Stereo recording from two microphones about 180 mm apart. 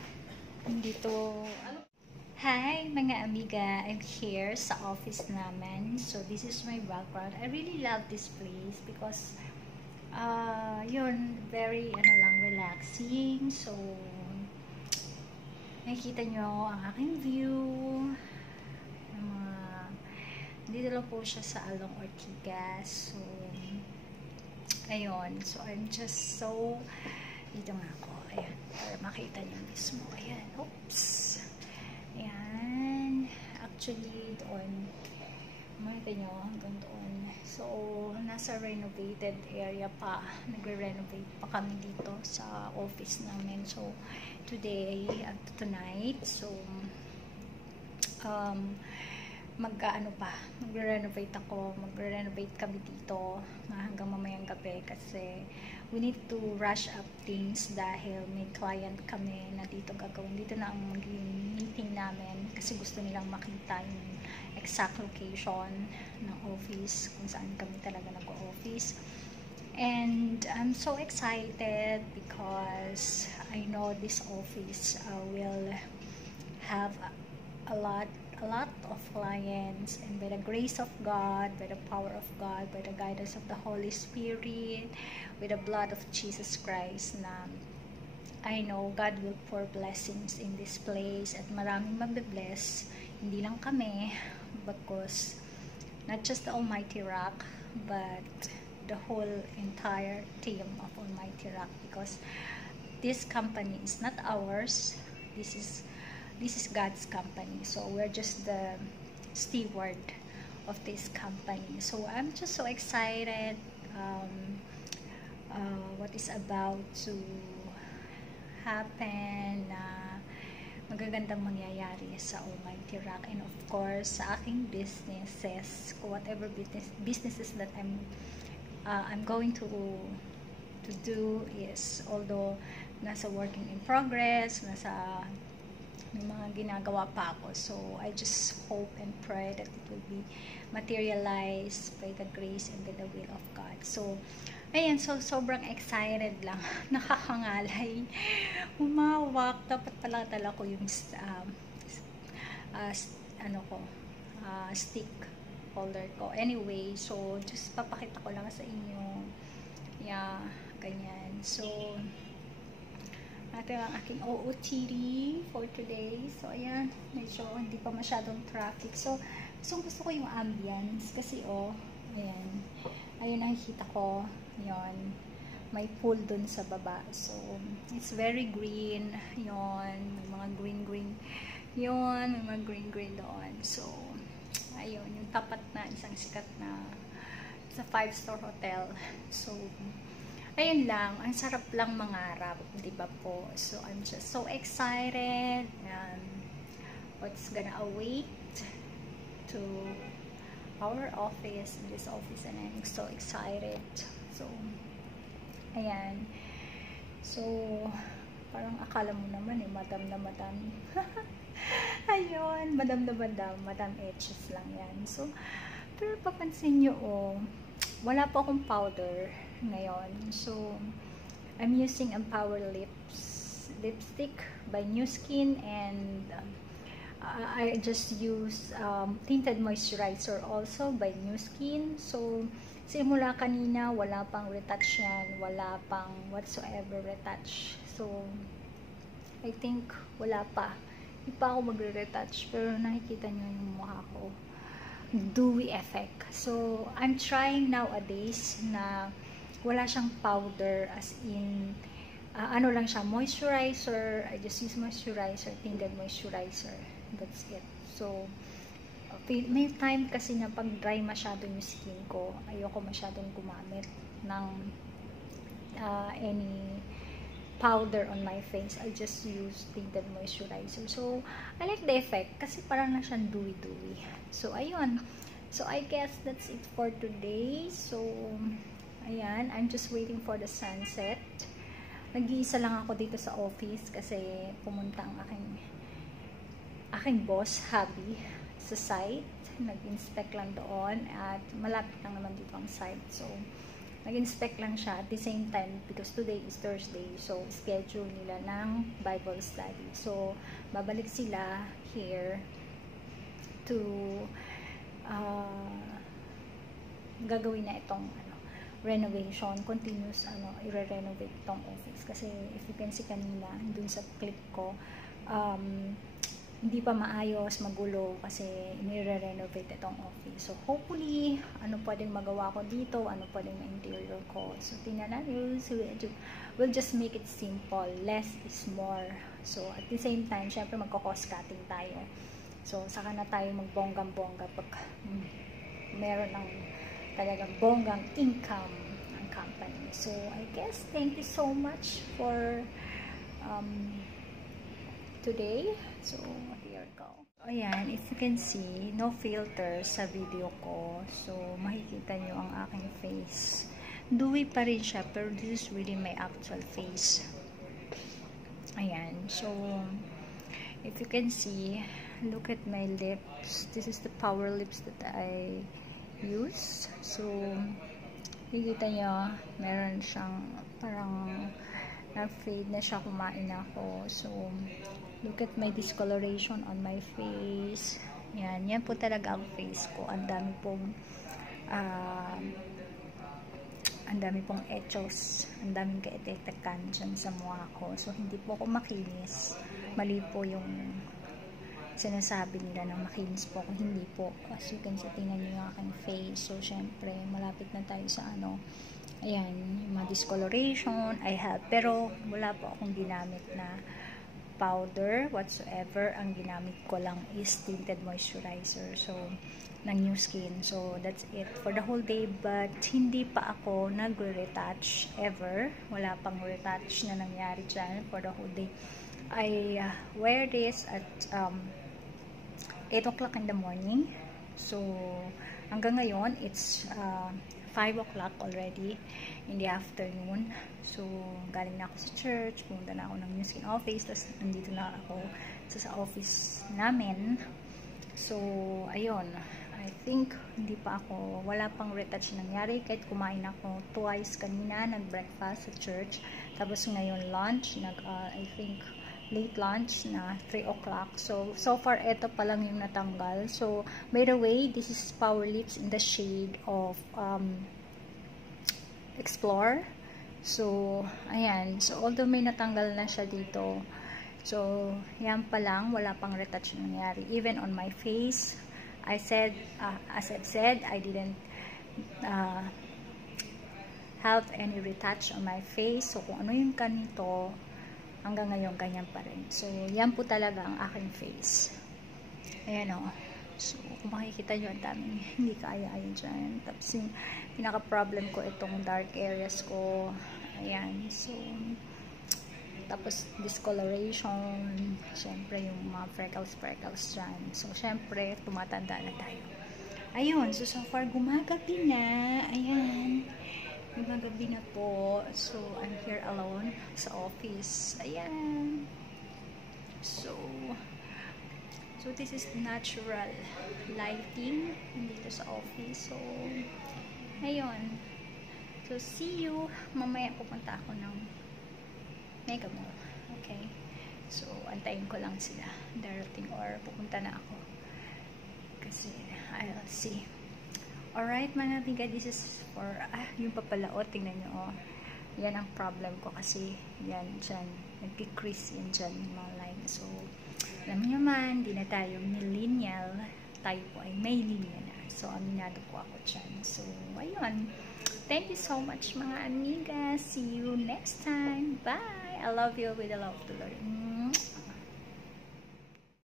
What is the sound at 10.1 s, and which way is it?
A woman's voice, 5° right (ahead or behind).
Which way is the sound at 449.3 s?
15° left (ahead or behind).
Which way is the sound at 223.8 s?
5° right (ahead or behind).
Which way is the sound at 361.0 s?
10° left (ahead or behind).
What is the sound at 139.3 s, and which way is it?
Speech, centre (ahead or behind).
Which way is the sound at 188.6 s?
5° left (ahead or behind).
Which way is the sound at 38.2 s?
15° right (ahead or behind).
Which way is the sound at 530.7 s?
10° left (ahead or behind).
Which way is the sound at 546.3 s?
5° left (ahead or behind).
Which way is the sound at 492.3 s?
15° left (ahead or behind).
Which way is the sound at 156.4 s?
Centre (ahead or behind).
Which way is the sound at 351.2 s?
10° left (ahead or behind).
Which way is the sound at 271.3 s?
5° right (ahead or behind).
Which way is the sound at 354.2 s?
Centre (ahead or behind).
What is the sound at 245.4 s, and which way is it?
A woman's voice, 10° right (ahead or behind).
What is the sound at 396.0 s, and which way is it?
A woman's voice, 25° left (ahead or behind).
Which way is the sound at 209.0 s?
15° right (ahead or behind).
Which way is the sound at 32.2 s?
10° left (ahead or behind).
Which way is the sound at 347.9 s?
10° left (ahead or behind).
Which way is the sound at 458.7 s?
15° left (ahead or behind).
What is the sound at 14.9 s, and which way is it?
Tick-tock, 5° right (ahead or behind).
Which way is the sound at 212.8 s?
10° right (ahead or behind).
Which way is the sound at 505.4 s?
15° left (ahead or behind).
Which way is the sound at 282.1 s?
10° right (ahead or behind).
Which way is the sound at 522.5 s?
5° left (ahead or behind).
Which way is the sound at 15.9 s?
Centre (ahead or behind).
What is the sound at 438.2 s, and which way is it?
A woman's voice, 10° left (ahead or behind).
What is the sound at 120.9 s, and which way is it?
A woman's voice, centre (ahead or behind).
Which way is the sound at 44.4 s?
5° left (ahead or behind).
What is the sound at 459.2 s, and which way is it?
A woman's voice, 20° left (ahead or behind).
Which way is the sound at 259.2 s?
Centre (ahead or behind).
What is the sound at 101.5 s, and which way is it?
A woman's voice, centre (ahead or behind).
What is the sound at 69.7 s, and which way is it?
A woman's voice, centre (ahead or behind).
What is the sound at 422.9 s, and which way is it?
A woman's voice, 15° left (ahead or behind).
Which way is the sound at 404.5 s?
10° left (ahead or behind).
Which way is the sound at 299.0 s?
10° right (ahead or behind).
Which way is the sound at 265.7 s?
5° right (ahead or behind).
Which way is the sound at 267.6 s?
5° right (ahead or behind).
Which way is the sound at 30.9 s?
10° left (ahead or behind).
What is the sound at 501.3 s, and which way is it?
A woman's voice, 25° left (ahead or behind).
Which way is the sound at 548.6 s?
10° left (ahead or behind).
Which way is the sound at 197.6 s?
5° left (ahead or behind).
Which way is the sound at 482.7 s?
5° left (ahead or behind).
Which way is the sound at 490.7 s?
15° left (ahead or behind).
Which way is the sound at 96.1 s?
Centre (ahead or behind).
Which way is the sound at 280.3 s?
10° right (ahead or behind).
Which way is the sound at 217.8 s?
Centre (ahead or behind).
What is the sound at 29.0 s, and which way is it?
Speech, 5° left (ahead or behind).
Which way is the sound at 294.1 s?
10° right (ahead or behind).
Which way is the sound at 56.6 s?
5° left (ahead or behind).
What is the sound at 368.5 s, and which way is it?
Speech, 20° left (ahead or behind).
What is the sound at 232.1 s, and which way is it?
A woman's voice, 5° right (ahead or behind).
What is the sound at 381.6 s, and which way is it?
A woman's voice, 10° left (ahead or behind).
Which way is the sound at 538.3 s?
10° left (ahead or behind).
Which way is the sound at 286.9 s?
5° right (ahead or behind).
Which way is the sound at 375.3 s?
25° left (ahead or behind).